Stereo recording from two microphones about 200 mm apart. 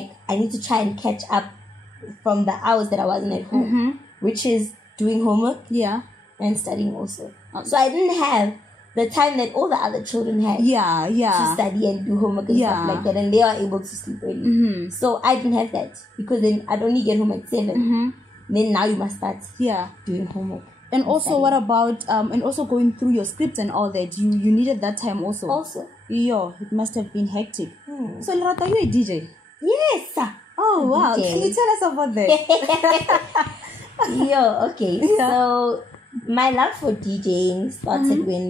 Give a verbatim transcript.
I need to try and catch up from the hours that I wasn't at home, mm-hmm. which is doing homework yeah, and studying also. Okay. So I didn't have the time that all the other children had yeah, yeah. to study and do homework and yeah. stuff like that, and they are able to sleep early. Mm-hmm. So I didn't have that because then I'd only get home at seven. Mm-hmm. Then now you must start yeah. doing homework. And, and also, studying. What about um and also going through your scripts and all that? You you needed that time also. Also, yo, it must have been hectic. Hmm. So Lerato, are you a D J? Yes. Oh wow! D J. Can you tell us about that? Yo, okay. Yeah. So my love for DJing started mm-hmm. when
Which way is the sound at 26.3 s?
25° right (ahead or behind).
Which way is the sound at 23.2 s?
10° right (ahead or behind).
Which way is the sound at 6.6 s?
5° right (ahead or behind).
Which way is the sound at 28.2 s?
10° right (ahead or behind).